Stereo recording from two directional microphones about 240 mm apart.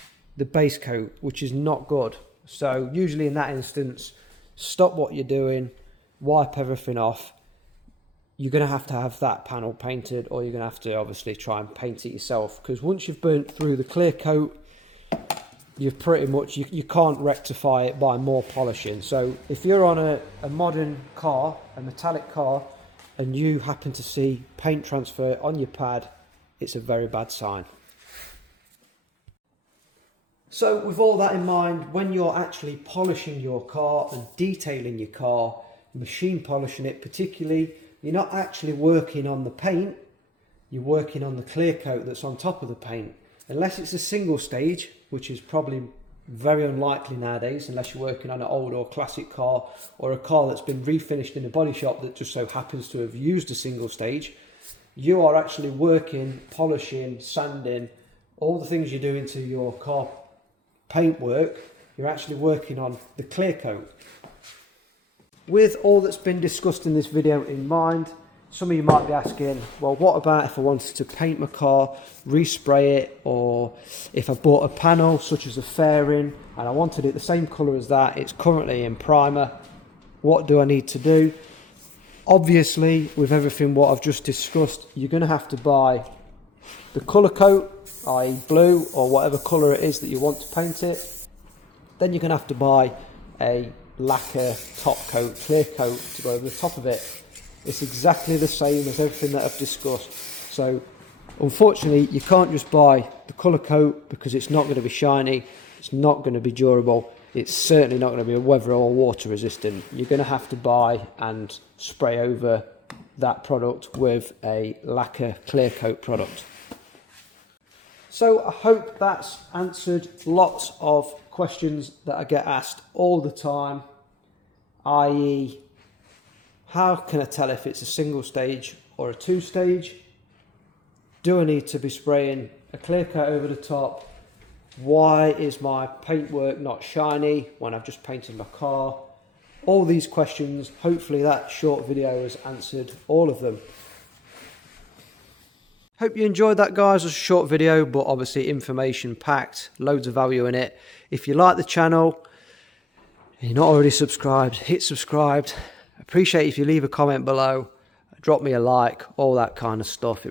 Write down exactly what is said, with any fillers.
the base coat, which is not good. So usually in that instance, stop what you're doing, wipe everything off. You're going to have to have that panel painted, or you're going to have to obviously try and paint it yourself, because once you've burnt through the clear coat, you've pretty much, you, you can't rectify it by more polishing. So if you're on a, a modern car, a metallic car, and you happen to see paint transfer on your pad, it's a very bad sign. So with all that in mind, when you're actually polishing your car and detailing your car, machine polishing it particularly, you're not actually working on the paint, you're working on the clear coat that's on top of the paint. Unless it's a single stage, which is probably very unlikely nowadays, unless you're working on an old or classic car, or a car that's been refinished in a body shop that just so happens to have used a single stage, you are actually working, polishing, sanding, all the things you're doing to your car paintwork, you're actually working on the clear coat. With all that's been discussed in this video in mind, some of you might be asking, well, what about if I wanted to paint my car, respray it, or if I bought a panel such as a fairing and I wanted it the same colour as that, it's currently in primer, what do I need to do? Obviously, with everything what I've just discussed, you're going to have to buy the colour coat, that is blue or whatever colour it is that you want to paint it. Then you're going to have to buy a lacquer top coat, clear coat to go over the top of it. It's exactly the same as everything that I've discussed. So unfortunately you can't just buy the colour coat, because it's not going to be shiny, it's not going to be durable, it's certainly not going to be weather or water resistant. You're going to have to buy and spray over that product with a lacquer clear coat product. So I hope that's answered lots of questions that I get asked all the time, that is, how can I tell if it's a single stage or a two stage? Do I need to be spraying a clear coat over the top? Why is my paintwork not shiny when I've just painted my car? All these questions, hopefully that short video has answered all of them. Hope you enjoyed that, guys. It was a short video, but obviously information packed, loads of value in it. If you like the channel and you're not already subscribed, hit subscribe. Appreciate if you leave a comment below, drop me a like, all that kind of stuff. It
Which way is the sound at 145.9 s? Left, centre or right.
Centre.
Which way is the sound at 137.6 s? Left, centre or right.
Left.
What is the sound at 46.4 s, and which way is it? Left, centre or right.
Speech, right.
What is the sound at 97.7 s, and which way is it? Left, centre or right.
Speech, left.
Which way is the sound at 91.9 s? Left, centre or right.
Left.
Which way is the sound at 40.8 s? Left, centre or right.
Right.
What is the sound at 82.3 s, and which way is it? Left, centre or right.
Speech, left.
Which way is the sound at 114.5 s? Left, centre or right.
Left.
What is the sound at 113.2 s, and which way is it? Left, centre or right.
Rub, left.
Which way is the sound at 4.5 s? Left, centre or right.
Right.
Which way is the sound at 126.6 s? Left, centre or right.
Left.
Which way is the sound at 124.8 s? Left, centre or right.
Left.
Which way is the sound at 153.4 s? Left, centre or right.
Centre.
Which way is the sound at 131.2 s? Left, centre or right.
Left.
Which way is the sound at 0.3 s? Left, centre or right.
Right.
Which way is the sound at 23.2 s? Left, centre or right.
Right.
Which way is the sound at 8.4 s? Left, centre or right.
Right.